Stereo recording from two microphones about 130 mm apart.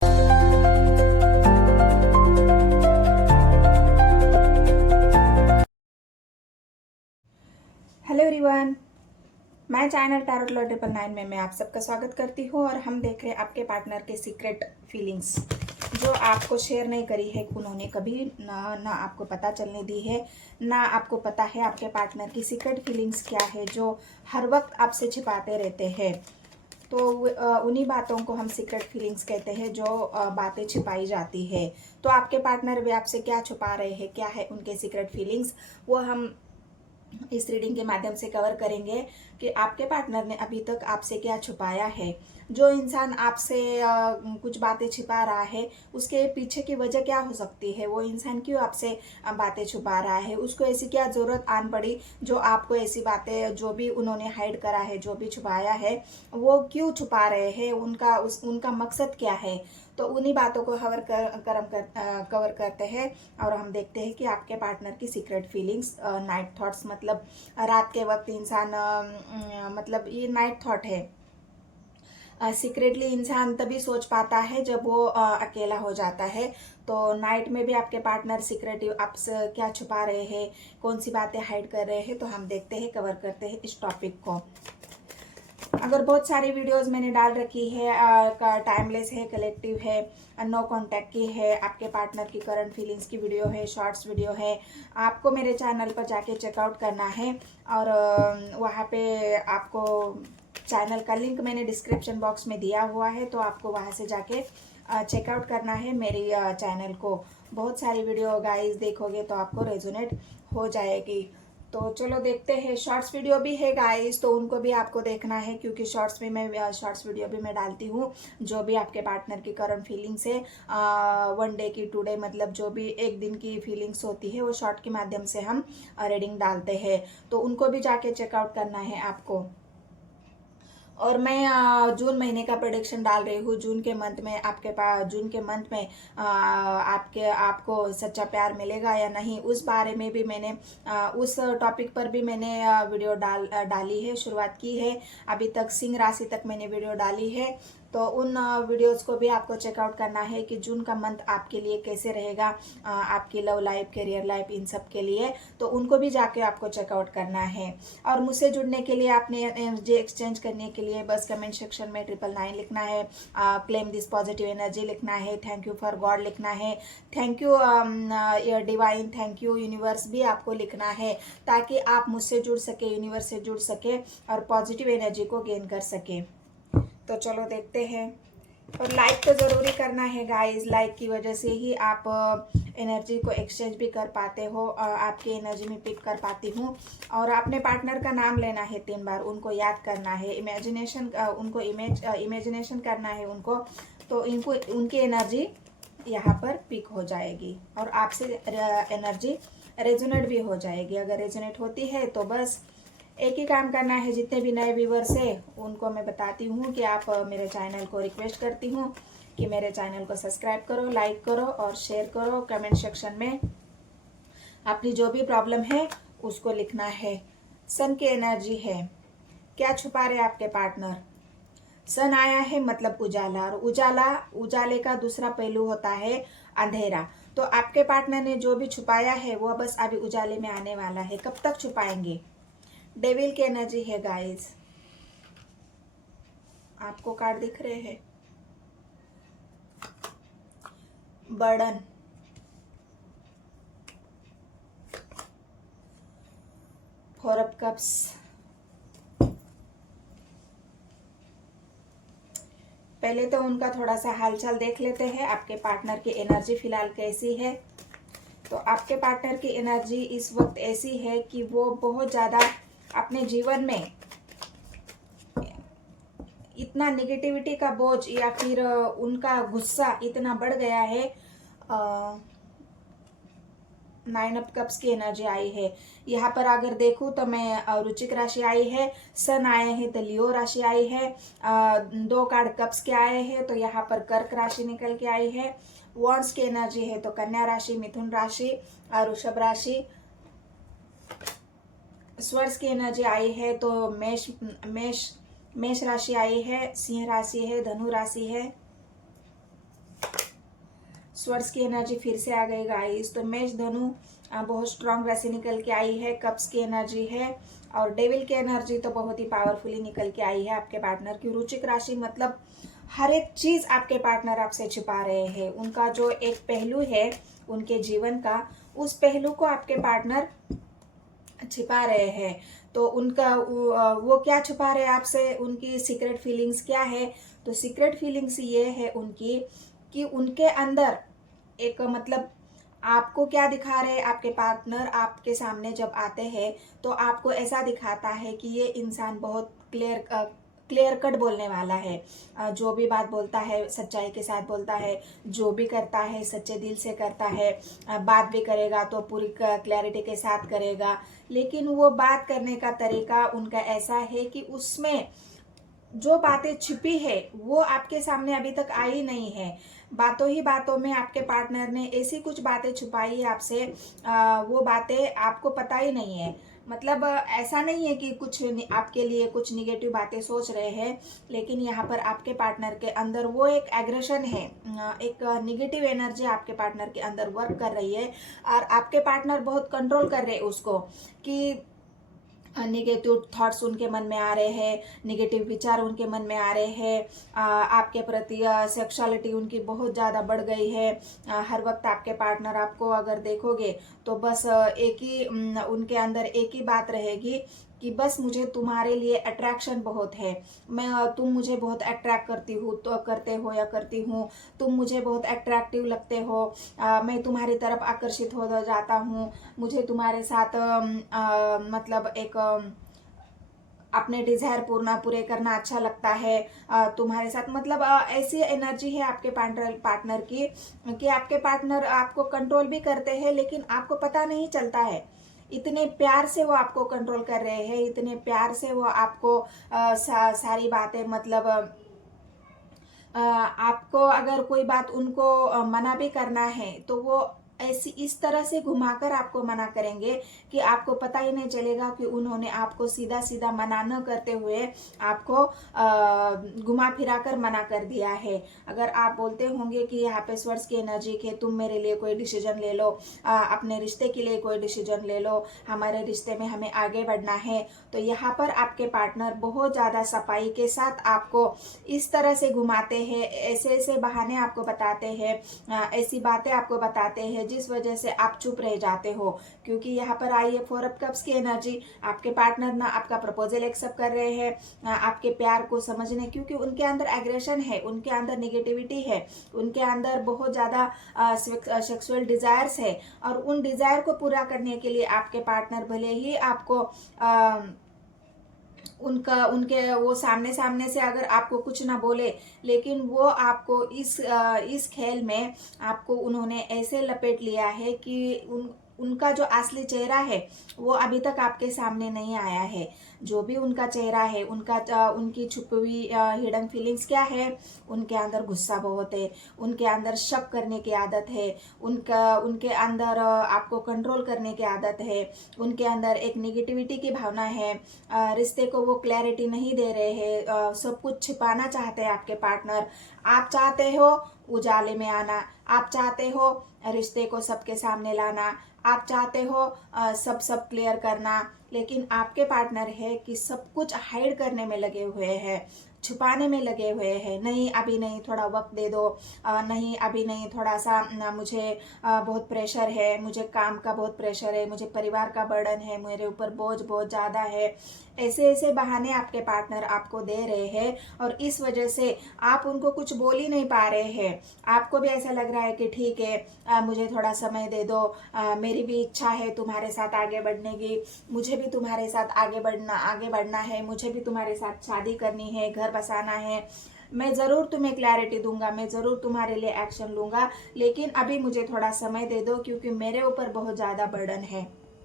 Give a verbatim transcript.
Hello everyone, मैं channel tarot love triple nine में मैं आप सबका स्वागत करती हूँ और हम देख रहे हैं आपके पार्टनर के सीक्रेट फीलिंग्स जो आपको शेयर नहीं करी है उन्होंने कभी ना ना आपको पता चलने दी है, ना आपको पता है आपके पार्टनर की सीक्रेट फीलिंग्स क्या है जो हर वक्त आपसे छिपाते रहते हैं। तो उन्हीं बातों को हम सीक्रेट फीलिंग्स कहते हैं जो बातें छिपाई जाती है। तो आपके पार्टनर भी आपसे क्या छुपा रहे हैं, क्या है उनके सीक्रेट फीलिंग्स, वो हम इस रीडिंग के माध्यम से कवर करेंगे कि आपके पार्टनर ने अभी तक आपसे क्या छुपाया है। जो इंसान आपसे कुछ बातें छिपा रहा है उसके पीछे की वजह क्या हो सकती है, वो इंसान क्यों आपसे बातें छुपा रहा है, उसको ऐसी क्या ज़रूरत आन पड़ी जो आपको ऐसी बातें जो भी उन्होंने हाइड करा है, जो भी छुपाया है वो क्यों छुपा रहे हैं, उनका उस उनका मकसद क्या है। तो उन्हीं बातों को कवर कर, कर, कर कवर करते हैं और हम देखते हैं कि आपके पार्टनर की सीक्रेट फीलिंग्स, नाइट थॉट्स, मतलब रात के वक्त इंसान मतलब ये नाइट थॉट है। सीक्रेटली uh, इंसान तभी सोच पाता है जब वो uh, अकेला हो जाता है। तो नाइट में भी आपके पार्टनर सीक्रेटिव आपसे क्या छुपा रहे हैं, कौन सी बातें हाइड कर रहे हैं, तो हम देखते हैं, कवर करते हैं इस टॉपिक को। अगर बहुत सारी वीडियोस मैंने डाल रखी है, टाइमलेस है, कलेक्टिव है, नो कांटेक्ट की है, आपके पार्टनर की करंट फीलिंग्स की वीडियो है, शॉर्ट्स वीडियो है, आपको मेरे चैनल पर जाके चेकआउट करना है। और वहाँ पे आपको चैनल का लिंक मैंने डिस्क्रिप्शन बॉक्स में दिया हुआ है, तो आपको वहाँ से जाके चेकआउट करना है मेरी चैनल को। बहुत सारी वीडियो गाइस देखोगे तो आपको रेजोनेट हो जाएगी। तो चलो देखते हैं। शॉर्ट्स वीडियो भी है गाइस, तो उनको भी आपको देखना है क्योंकि शॉर्ट्स में मैं शॉर्ट्स वीडियो भी मैं डालती हूँ जो भी आपके पार्टनर की करंट फीलिंग्स है, वन डे की, टू डे, मतलब जो भी एक दिन की फीलिंग्स होती है वो शॉर्ट के माध्यम से हम रीडिंग डालते हैं। तो उनको भी जाके चेकआउट करना है आपको। और मैं जून महीने का प्रेडिक्शन डाल रही हूँ। जून के मंथ में आपके पास जून के मंथ में आपके आपको सच्चा प्यार मिलेगा या नहीं, उस बारे में भी मैंने उस टॉपिक पर भी मैंने वीडियो डाल डाली है, शुरुआत की है। अभी तक सिंह राशि तक मैंने वीडियो डाली है, तो उन वीडियोस को भी आपको चेकआउट करना है कि जून का मंथ आपके लिए कैसे रहेगा, आपकी लव लाइफ, करियर लाइफ, इन सब के लिए। तो उनको भी जाके आपको चेकआउट करना है। और मुझसे जुड़ने के लिए, आपने एनर्जी एक्सचेंज करने के लिए बस कमेंट सेक्शन में ट्रिपल नाइन लिखना है, क्लेम दिस पॉजिटिव एनर्जी लिखना है, थैंक यू फॉर गॉड लिखना है, thank you divine, thank you universe भी आपको लिखना है, ताकि आप मुझसे जुड़ सके, यूनिवर्स से जुड़ सके और पॉजिटिव एनर्जी को गेन कर सके। तो चलो देखते हैं। और लाइक तो ज़रूरी करना है गाइस, लाइक की वजह से ही आप एनर्जी को एक्सचेंज भी कर पाते हो, आपकी एनर्जी में पिक कर पाती हूँ। और अपने पार्टनर का नाम लेना है तीन बार, उनको याद करना है, इमेजिनेशन उनको इमेज इमेजिनेशन करना है उनको, तो इनको उनकी एनर्जी यहाँ पर पिक हो जाएगी और आपसे एनर्जी रेजोनेट भी हो जाएगी। अगर रेजोनेट होती है तो बस एक ही काम करना है। जितने भी नए व्यूवर्स है उनको मैं बताती हूँ कि आप मेरे चैनल को रिक्वेस्ट करती हूँ कि मेरे चैनल को सब्सक्राइब करो, लाइक करो और शेयर करो। कमेंट सेक्शन में अपनी जो भी प्रॉब्लम है उसको लिखना है। सन की एनर्जी है, क्या छुपा रहे आपके पार्टनर। सन आया है मतलब उजाला, और उजाला उजाले का दूसरा पहलू होता है अंधेरा। तो आपके पार्टनर ने जो भी छुपाया है वो बस अभी उजाले में आने वाला है। कब तक छुपाएंगे। डेविल की एनर्जी है गाइस, आपको कार्ड दिख रहे हैं। बर्डन, फोर ऑफ कप्स, पहले तो उनका थोड़ा सा हालचाल देख लेते हैं। आपके पार्टनर की एनर्जी फिलहाल कैसी है। तो आपके पार्टनर की एनर्जी इस वक्त ऐसी है कि वो बहुत ज़्यादा अपने जीवन में इतना नेगेटिविटी का बोझ या फिर उनका गुस्सा इतना बढ़ गया है। नाइन ऑफ कप्स की एनर्जी आई है यहाँ पर। अगर देखूं तो मैं वृश्चिक राशि आई है, सन आए हैं तो लियो राशि आई है, दो कार्ड कप्स के आए हैं तो यहाँ पर कर्क राशि निकल के आई है। वॉन्ड्स की एनर्जी है तो कन्या राशि, मिथुन राशि और वृषभ राशि। स्वर्स की एनर्जी आई है तो मेष मेष मेष राशि आई है, सिंह राशि है, धनु राशि है, स्वर्ड्स की एनर्जी फिर से आ गई गाइस। तो मेष धनु बहुत स्ट्रांग राशि निकल के आई है, कप्स की एनर्जी है और डेविल की एनर्जी तो बहुत ही पावरफुली निकल के आई है आपके पार्टनर की। वृश्चिक राशि मतलब हर एक चीज आपके पार्टनर आपसे छिपा रहे हैं। उनका जो एक पहलू है उनके जीवन का, उस पहलू को आपके पार्टनर छिपा रहे हैं। तो उनका वो क्या छुपा रहे हैं आपसे, उनकी सीक्रेट फीलिंग्स क्या है। तो सीक्रेट फीलिंग्स ये है उनकी कि उनके अंदर एक मतलब आपको क्या दिखा रहे हैं आपके पार्टनर आपके सामने जब आते हैं तो आपको ऐसा दिखाता है कि ये इंसान बहुत क्लियर क्लियर कट बोलने वाला है। जो भी बात बोलता है सच्चाई के साथ बोलता है, जो भी करता है सच्चे दिल से करता है। बात भी करेगा तो पूरी क्लैरिटी के साथ करेगा, लेकिन वो बात करने का तरीका उनका ऐसा है कि उसमें जो बातें छिपी है वो आपके सामने अभी तक आई नहीं है। बातों ही बातों में आपके पार्टनर ने ऐसी कुछ बातें छुपाई है आपसे, वो बातें आपको पता ही नहीं है। मतलब ऐसा नहीं है कि कुछ आपके लिए कुछ निगेटिव बातें सोच रहे हैं, लेकिन यहाँ पर आपके पार्टनर के अंदर वो एक एग्रेशन है, एक निगेटिव एनर्जी आपके पार्टनर के अंदर वर्क कर रही है और आपके पार्टनर बहुत कंट्रोल कर रहे हैं उसको कि निगेटिव थॉट्स उनके मन में आ रहे हैं, निगेटिव विचार उनके मन में आ रहे हैं, आपके प्रति सेक्सुअलिटी उनकी बहुत ज़्यादा बढ़ गई है। हर वक्त आपके पार्टनर आपको अगर देखोगे तो बस एक ही उनके अंदर एक ही बात रहेगी कि बस मुझे तुम्हारे लिए अट्रैक्शन बहुत है, मैं तुम मुझे बहुत अट्रैक्ट करती हूँ तो करते हो या करती हूँ, तुम मुझे बहुत अट्रैक्टिव लगते हो, आ, मैं तुम्हारी तरफ आकर्षित हो जाता हूँ, मुझे तुम्हारे साथ आ, मतलब एक आ, अपने डिज़ायर पूर्ण पूरे करना अच्छा लगता है आ, तुम्हारे साथ। मतलब आ, ऐसी एनर्जी है आपके पार्टनर पार्टनर की कि आपके पार्टनर आपको कंट्रोल भी करते हैं लेकिन आपको पता नहीं चलता है। इतने प्यार से वो आपको कंट्रोल कर रहे हैं, इतने प्यार से वो आपको आ, सा, सारी बातें मतलब आ, आपको अगर कोई बात उनको आ, मना भी करना है तो वो ऐसी इस तरह से घुमाकर आपको मना करेंगे कि आपको पता ही नहीं चलेगा कि उन्होंने आपको सीधा सीधा मना न करते हुए आपको घुमा फिरा कर मना कर दिया है। अगर आप बोलते होंगे कि यहाँ पे स्वर्ड्स की एनर्जी के तुम मेरे लिए कोई डिसीजन ले लो, आ, अपने रिश्ते के लिए कोई डिसीजन ले लो, हमारे रिश्ते में हमें आगे बढ़ना है, तो यहाँ पर आपके पार्टनर बहुत ज़्यादा सफाई के साथ आपको इस तरह से घुमाते हैं, ऐसे ऐसे बहाने आपको बताते हैं, ऐसी बातें आपको बताते हैं जिस वजह से आप चुप रह जाते हो। क्योंकि यहाँ पर आई है फोर ऑफ कप्स की एनर्जी। आपके पार्टनर ना आपका प्रपोजल एक्सेप्ट कर रहे हैं, आपके प्यार को समझने, क्योंकि उनके अंदर एग्रेशन है, उनके अंदर नेगेटिविटी है, उनके अंदर बहुत ज़्यादा सेक्सुअल डिजायर्स है और उन डिजायर को पूरा करने के लिए आपके पार्टनर भले ही आपको आ, उनका उनके वो सामने सामने से अगर आपको कुछ ना बोले, लेकिन वो आपको इस इस खेल में आपको उन्होंने ऐसे लपेट लिया है कि उन उनका जो असली चेहरा है वो अभी तक आपके सामने नहीं आया है। जो भी उनका चेहरा है, उनका उनकी छुपी हुई हिडन फीलिंग्स क्या है, उनके अंदर गुस्सा बहुत है, उनके अंदर शक करने की आदत है, उनका उनके अंदर आपको कंट्रोल करने की आदत है, उनके अंदर एक नेगेटिविटी की भावना है, रिश्ते को वो क्लैरिटी नहीं दे रहे हैं, सब कुछ छिपाना चाहते हैं आपके पार्टनर। आप चाहते हो उजाले में आना, आप चाहते हो रिश्ते को सबके सामने लाना, आप चाहते हो आ, सब सब क्लियर करना, लेकिन आपके पार्टनर है कि सब कुछ हाइड करने में लगे हुए हैं, छुपाने में लगे हुए हैं। नहीं अभी नहीं, थोड़ा वक्त दे दो, आ, नहीं अभी नहीं, थोड़ा सा ना, मुझे आ, बहुत प्रेशर है, मुझे काम का बहुत प्रेशर है, मुझे परिवार का बर्डन है, मेरे ऊपर बोझ बहुत ज़्यादा है। ऐसे ऐसे बहाने आपके पार्टनर आपको दे रहे हैं और इस वजह से आप उनको कुछ बोल ही नहीं पा रहे हैं। आपको भी ऐसा लग रहा है कि ठीक है, आ, मुझे थोड़ा समय दे दो, आ, मेरी भी इच्छा है तुम्हारे साथ आगे बढ़ने की, मुझे भी तुम्हारे साथ आगे बढ़ना आगे बढ़ना है, मुझे भी तुम्हारे साथ शादी करनी है, घर बसाना है, मैं ज़रूर तुम्हें क्लैरिटी दूंगा, मैं ज़रूर तुम्हारे लिए एक्शन लूँगा, लेकिन अभी मुझे थोड़ा समय दे दो क्योंकि मेरे ऊपर बहुत ज़्यादा बर्डन है।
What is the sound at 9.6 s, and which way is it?
A woman's voice, 40° right (ahead or behind).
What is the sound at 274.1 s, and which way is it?
A woman's voice, 50° right (ahead or behind).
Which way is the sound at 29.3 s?
45° right (ahead or behind).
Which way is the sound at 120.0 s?
45° right (ahead or behind).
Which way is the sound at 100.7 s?
45° right (ahead or behind).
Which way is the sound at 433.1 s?
45° right (ahead or behind).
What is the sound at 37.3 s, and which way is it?
A woman's voice, 40° right (ahead or behind).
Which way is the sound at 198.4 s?
40° right (ahead or behind).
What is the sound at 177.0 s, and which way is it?
Speech, 60° right (ahead or behind).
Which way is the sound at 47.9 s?
45° right (ahead or behind).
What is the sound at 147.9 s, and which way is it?
A woman's voice, 35° right (ahead or behind).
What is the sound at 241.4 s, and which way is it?
A woman's voice, 55° right (ahead or behind).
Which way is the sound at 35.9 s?
90° right.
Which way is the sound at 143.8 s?
45° right (ahead or behind).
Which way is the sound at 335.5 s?
50° right (ahead or behind).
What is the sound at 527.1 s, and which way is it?
A woman's voice, 45° right (ahead or behind).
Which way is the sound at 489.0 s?
45° right (ahead or behind).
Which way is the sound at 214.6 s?
40° right (ahead or behind).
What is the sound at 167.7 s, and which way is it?
A woman's voice, 45° right (ahead or behind).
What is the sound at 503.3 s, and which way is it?
Speech, 40° right (ahead or behind).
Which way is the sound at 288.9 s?
45° right (ahead or behind).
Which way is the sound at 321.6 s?
55° right (ahead or behind).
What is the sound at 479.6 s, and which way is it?
A woman's voice, 45° right (ahead or behind).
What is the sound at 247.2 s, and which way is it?
A woman's voice, 45° right (ahead or behind).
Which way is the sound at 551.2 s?
45° right (ahead or behind).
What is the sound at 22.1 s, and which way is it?
Speech, 15° right (ahead or behind).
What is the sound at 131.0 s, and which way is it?
Speech, 70° right (ahead or behind).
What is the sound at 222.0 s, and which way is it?
A woman's voice, 45° right (ahead or behind).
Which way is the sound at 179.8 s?
65° right (ahead or behind).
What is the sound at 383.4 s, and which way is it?
Speech, 45° right (ahead or behind).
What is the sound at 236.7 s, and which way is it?
A woman's voice, 50° right (ahead or behind).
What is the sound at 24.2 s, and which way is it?
A woman's voice, 40° right (ahead or behind).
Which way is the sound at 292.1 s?
50° right (ahead or behind).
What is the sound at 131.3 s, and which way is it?
A woman's voice, 45° right (ahead or behind).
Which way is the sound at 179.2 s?
10° right (ahead or behind).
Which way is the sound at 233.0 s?
50° right (ahead or behind).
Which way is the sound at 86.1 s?
45° right (ahead or behind).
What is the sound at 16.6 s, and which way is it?
A woman's voice, 60° right (ahead or behind).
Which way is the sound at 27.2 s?
40° right (ahead or behind).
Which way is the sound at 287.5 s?
50° right (ahead or behind).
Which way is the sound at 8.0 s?
40° right (ahead or behind).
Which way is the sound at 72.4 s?
45° right (ahead or behind).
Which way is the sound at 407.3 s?
40° right (ahead or behind).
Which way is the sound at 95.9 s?
40° right (ahead or behind).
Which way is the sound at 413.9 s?
45° right (ahead or behind).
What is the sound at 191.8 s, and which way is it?
A woman's voice, 45° right (ahead or behind).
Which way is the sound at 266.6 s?
50° right (ahead or behind).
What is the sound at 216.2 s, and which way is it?
A woman's voice, 45° right (ahead or behind).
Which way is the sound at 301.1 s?
50° right (ahead or behind).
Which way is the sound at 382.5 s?
40° right (ahead or behind).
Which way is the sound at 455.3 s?
45° right (ahead or behind).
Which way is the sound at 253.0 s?
50° right (ahead or behind).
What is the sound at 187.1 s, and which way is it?
A woman's voice, 45° right (ahead or behind).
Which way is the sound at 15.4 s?
5° right (ahead or behind).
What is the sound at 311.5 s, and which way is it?
A woman's voice, 55° right (ahead or behind).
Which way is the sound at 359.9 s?
50° right (ahead or behind).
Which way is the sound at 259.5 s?
50° right (ahead or behind).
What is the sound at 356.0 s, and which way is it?
A woman's voice, 55° right (ahead or behind).